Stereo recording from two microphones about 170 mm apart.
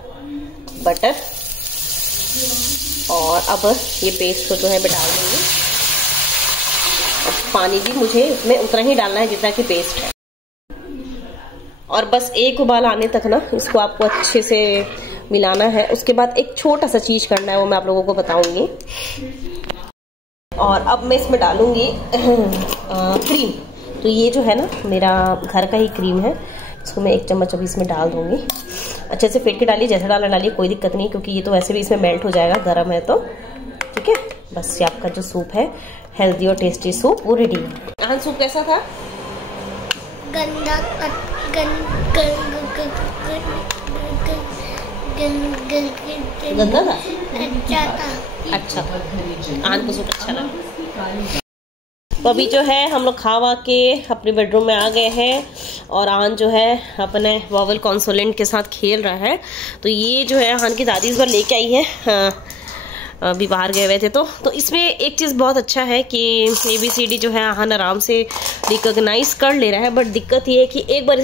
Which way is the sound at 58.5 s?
20° left (ahead or behind).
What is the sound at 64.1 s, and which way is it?
A woman's voice, 25° left (ahead or behind).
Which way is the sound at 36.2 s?
10° left (ahead or behind).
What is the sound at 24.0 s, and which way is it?
Speech, 25° left (ahead or behind).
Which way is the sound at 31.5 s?
15° left (ahead or behind).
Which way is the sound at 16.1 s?
15° left (ahead or behind).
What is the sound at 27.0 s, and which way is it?
A woman's voice, 15° left (ahead or behind).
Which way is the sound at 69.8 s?
30° left (ahead or behind).